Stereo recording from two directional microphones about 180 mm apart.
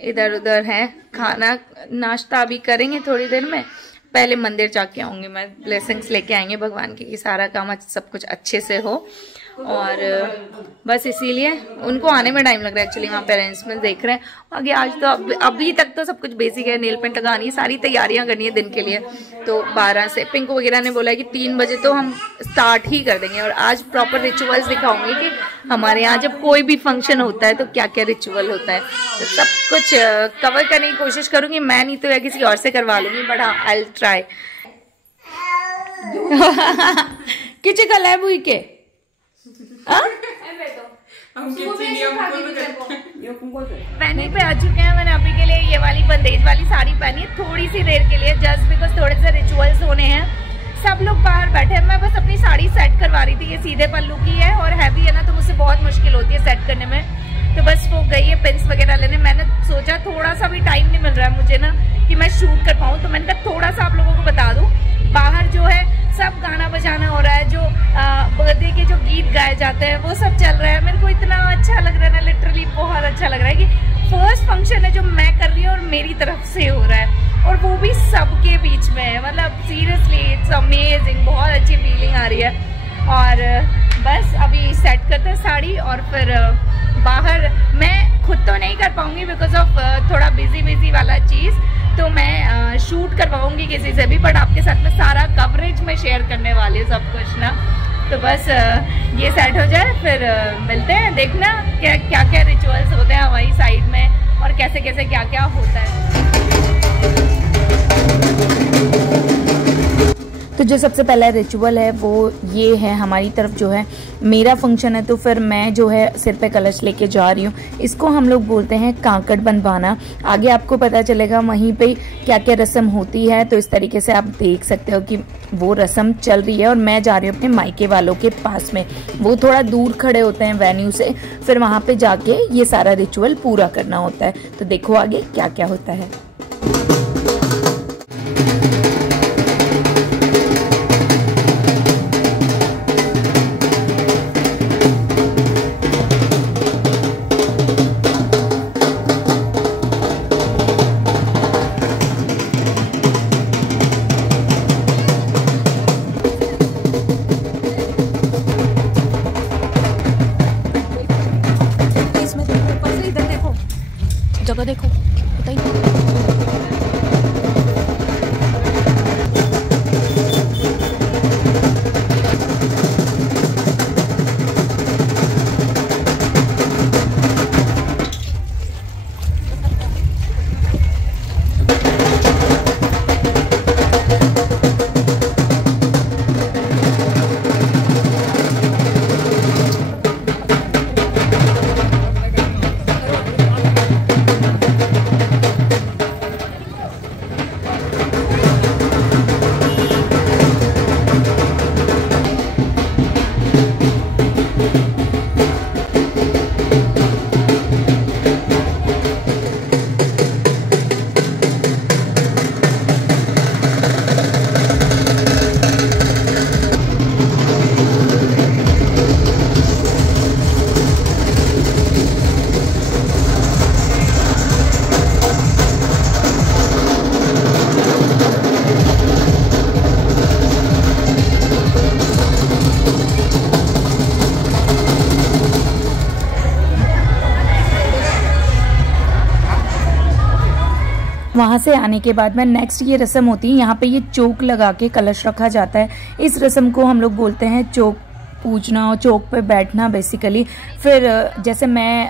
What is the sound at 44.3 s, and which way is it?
Speech, 10° left (ahead or behind).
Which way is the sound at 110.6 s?
25° right (ahead or behind).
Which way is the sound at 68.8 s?
10° left (ahead or behind).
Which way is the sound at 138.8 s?
60° right (ahead or behind).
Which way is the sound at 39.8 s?
25° left (ahead or behind).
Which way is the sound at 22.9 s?
15° left (ahead or behind).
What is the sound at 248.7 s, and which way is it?
A woman's voice, 25° right (ahead or behind).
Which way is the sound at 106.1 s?
50° left (ahead or behind).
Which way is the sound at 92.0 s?
5° left (ahead or behind).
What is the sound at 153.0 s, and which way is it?
Music, 40° right (ahead or behind).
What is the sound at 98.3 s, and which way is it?
Speech, 5° left (ahead or behind).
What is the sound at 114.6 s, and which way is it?
A woman's voice, 15° right (ahead or behind).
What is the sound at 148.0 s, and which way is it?
Music, 25° right (ahead or behind).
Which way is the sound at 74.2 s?
10° left (ahead or behind).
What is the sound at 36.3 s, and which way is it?
A woman's voice, 20° left (ahead or behind).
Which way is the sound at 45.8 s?
10° left (ahead or behind).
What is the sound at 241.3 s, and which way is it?
A woman's voice, 30° right (ahead or behind).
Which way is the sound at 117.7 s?
15° right (ahead or behind).